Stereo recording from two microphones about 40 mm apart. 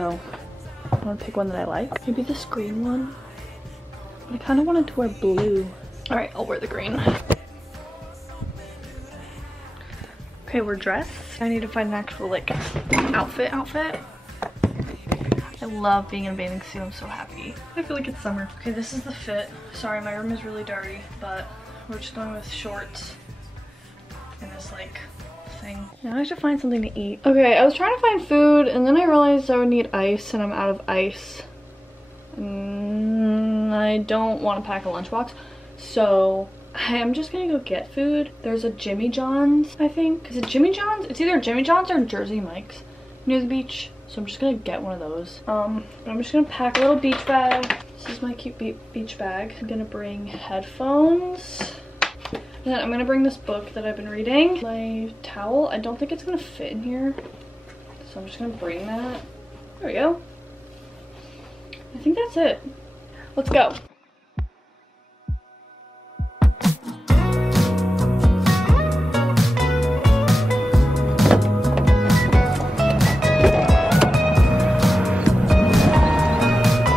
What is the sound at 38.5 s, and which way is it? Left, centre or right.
Speech, centre.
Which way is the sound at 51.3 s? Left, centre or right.
Centre.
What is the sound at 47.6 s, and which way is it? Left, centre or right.
Speech, centre.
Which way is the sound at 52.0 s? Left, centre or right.
Centre.